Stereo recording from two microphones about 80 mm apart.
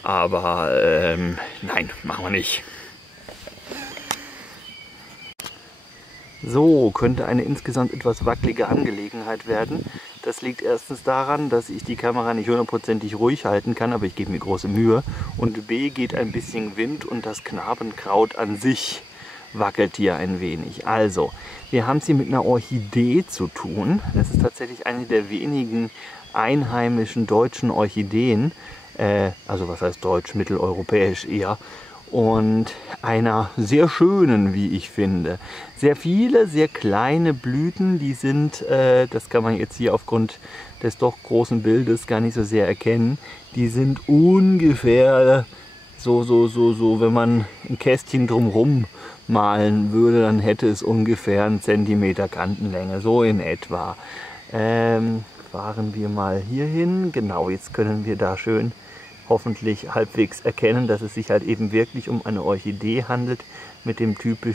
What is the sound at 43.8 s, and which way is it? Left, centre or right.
Speech, left.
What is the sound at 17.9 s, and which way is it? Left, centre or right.
Speech, centre.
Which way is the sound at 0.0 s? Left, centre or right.
Left.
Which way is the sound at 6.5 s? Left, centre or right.
Centre.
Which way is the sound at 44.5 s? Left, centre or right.
Centre.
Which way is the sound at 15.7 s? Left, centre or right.
Centre.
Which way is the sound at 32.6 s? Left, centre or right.
Centre.